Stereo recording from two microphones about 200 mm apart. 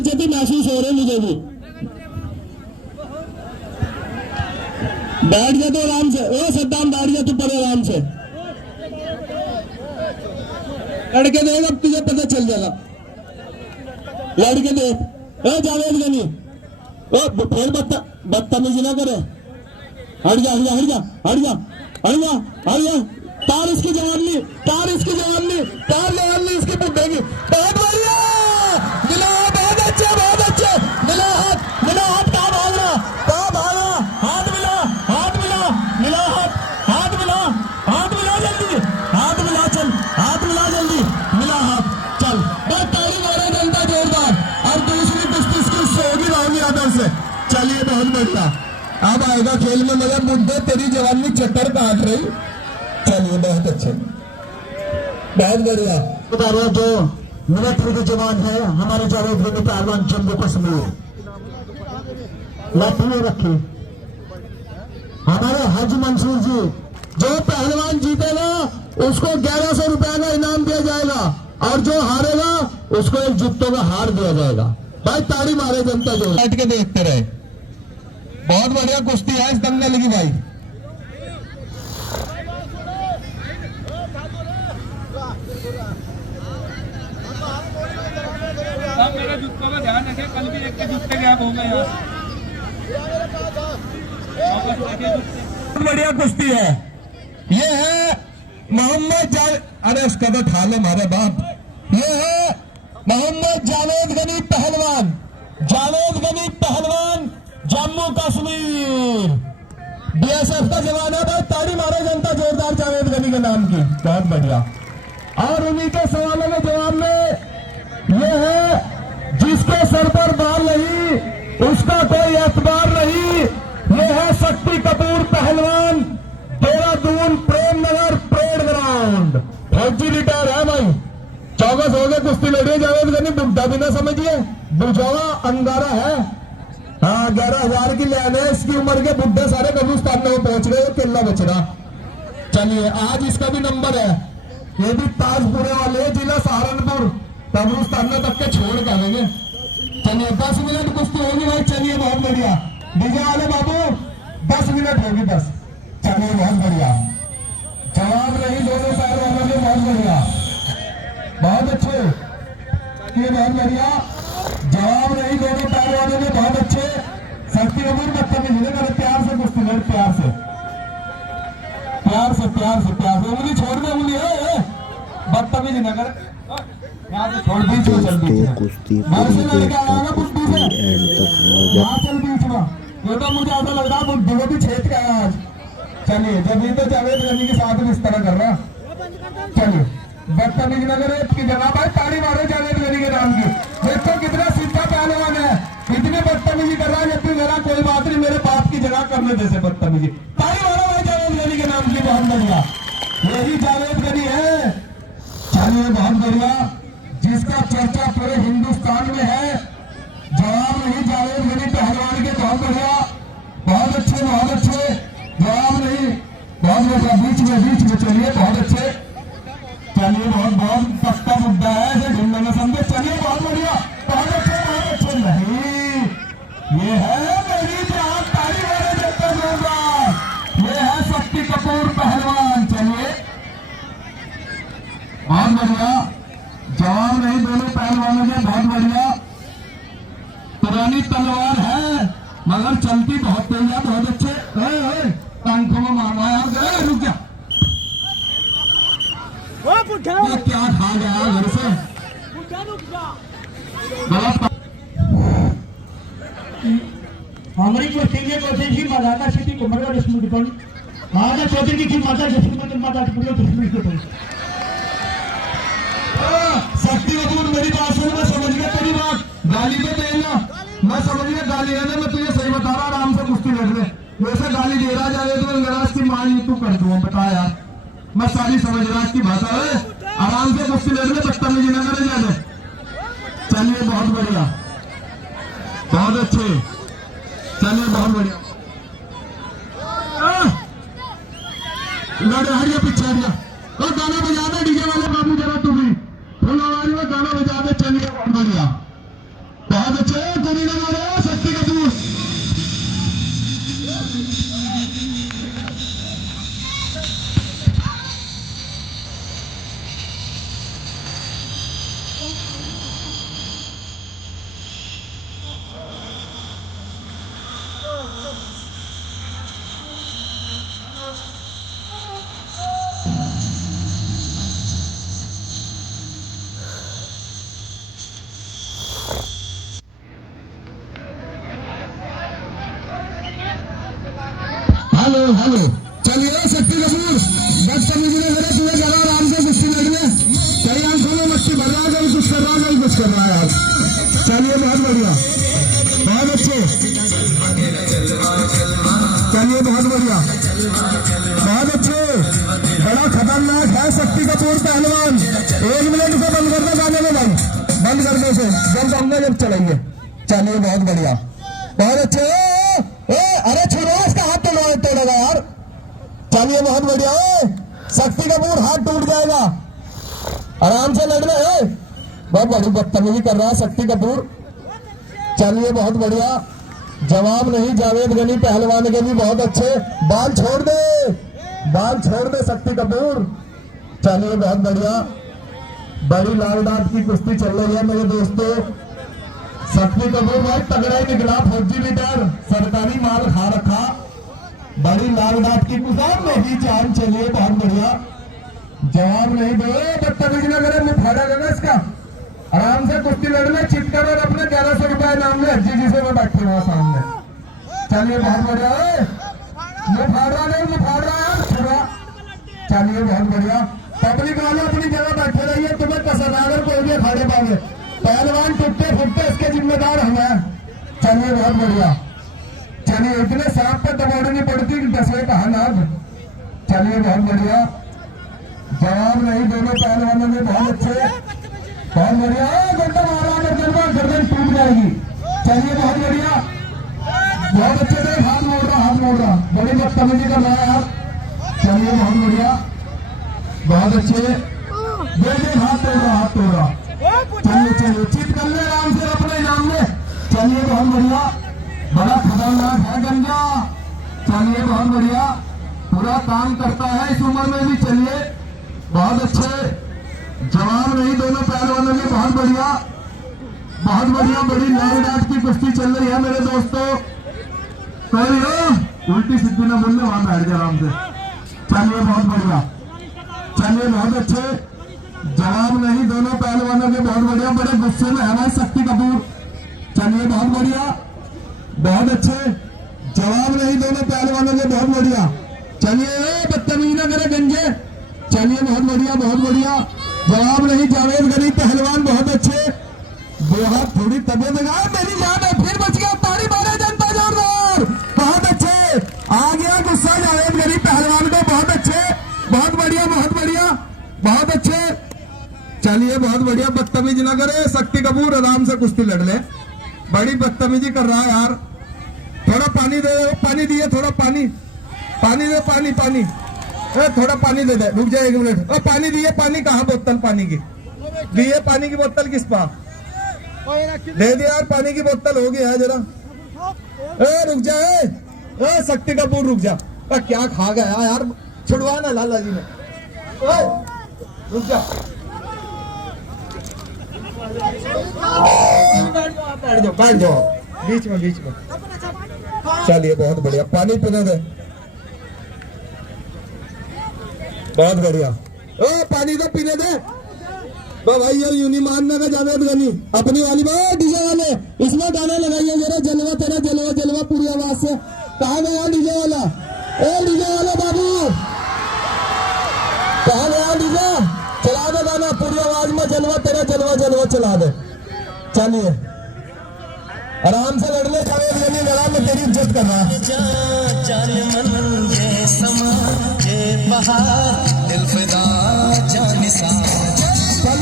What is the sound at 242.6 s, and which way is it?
A man's voice, 30° right (ahead or behind).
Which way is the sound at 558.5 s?
20° right (ahead or behind).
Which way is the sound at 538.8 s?
20° right (ahead or behind).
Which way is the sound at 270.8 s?
20° left (ahead or behind).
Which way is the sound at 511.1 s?
70° right (ahead or behind).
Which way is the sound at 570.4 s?
30° right (ahead or behind).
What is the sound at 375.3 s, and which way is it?
A man's voice, 25° right (ahead or behind).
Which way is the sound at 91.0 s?
60° right (ahead or behind).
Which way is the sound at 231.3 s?
30° left (ahead or behind).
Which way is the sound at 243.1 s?
10° right (ahead or behind).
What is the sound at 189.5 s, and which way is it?
Speech, 50° left (ahead or behind).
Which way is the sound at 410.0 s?
55° left (ahead or behind).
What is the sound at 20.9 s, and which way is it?
Speech, 35° right (ahead or behind).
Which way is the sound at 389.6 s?
20° left (ahead or behind).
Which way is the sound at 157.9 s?
50° left (ahead or behind).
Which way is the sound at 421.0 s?
50° left (ahead or behind).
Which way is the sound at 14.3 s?
40° right (ahead or behind).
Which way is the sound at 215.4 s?
45° left (ahead or behind).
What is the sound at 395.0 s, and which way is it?
A man's voice, 35° left (ahead or behind).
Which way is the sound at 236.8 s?
Centre (ahead or behind).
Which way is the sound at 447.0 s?
55° left (ahead or behind).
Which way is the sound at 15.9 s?
40° right (ahead or behind).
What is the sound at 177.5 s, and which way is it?
Speech, 25° left (ahead or behind).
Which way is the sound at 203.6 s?
60° left (ahead or behind).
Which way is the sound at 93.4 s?
25° left (ahead or behind).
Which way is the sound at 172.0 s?
30° left (ahead or behind).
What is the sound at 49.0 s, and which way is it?
A man's voice, 60° right (ahead or behind).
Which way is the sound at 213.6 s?
45° left (ahead or behind).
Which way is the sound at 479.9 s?
10° right (ahead or behind).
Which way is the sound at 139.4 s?
20° left (ahead or behind).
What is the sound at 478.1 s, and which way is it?
A man's voice, 25° right (ahead or behind).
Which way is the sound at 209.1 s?
50° left (ahead or behind).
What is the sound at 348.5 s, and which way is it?
Music, 70° right (ahead or behind).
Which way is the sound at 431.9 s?
55° left (ahead or behind).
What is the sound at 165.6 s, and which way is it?
Heart murmur, 45° left (ahead or behind).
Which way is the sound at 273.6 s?
15° left (ahead or behind).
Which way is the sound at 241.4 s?
30° right (ahead or behind).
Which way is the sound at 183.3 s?
10° left (ahead or behind).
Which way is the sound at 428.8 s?
55° left (ahead or behind).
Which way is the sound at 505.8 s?
55° right (ahead or behind).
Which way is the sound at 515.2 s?
65° right (ahead or behind).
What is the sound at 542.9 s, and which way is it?
Speech, 65° right (ahead or behind).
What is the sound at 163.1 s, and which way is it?
Speech, 55° left (ahead or behind).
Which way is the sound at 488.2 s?
25° right (ahead or behind).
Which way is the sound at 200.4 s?
60° left (ahead or behind).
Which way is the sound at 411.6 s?
55° left (ahead or behind).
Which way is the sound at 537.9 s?
20° right (ahead or behind).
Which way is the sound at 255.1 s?
50° left (ahead or behind).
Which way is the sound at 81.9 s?
10° right (ahead or behind).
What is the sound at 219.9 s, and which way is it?
Music, 40° left (ahead or behind).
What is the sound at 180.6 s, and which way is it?
Speech, 40° left (ahead or behind).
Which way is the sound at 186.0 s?
60° left (ahead or behind).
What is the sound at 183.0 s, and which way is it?
Speech, 25° left (ahead or behind).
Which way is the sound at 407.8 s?
55° left (ahead or behind).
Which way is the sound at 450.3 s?
30° left (ahead or behind).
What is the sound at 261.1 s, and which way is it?
A man's voice, 40° left (ahead or behind).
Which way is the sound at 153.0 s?
35° left (ahead or behind).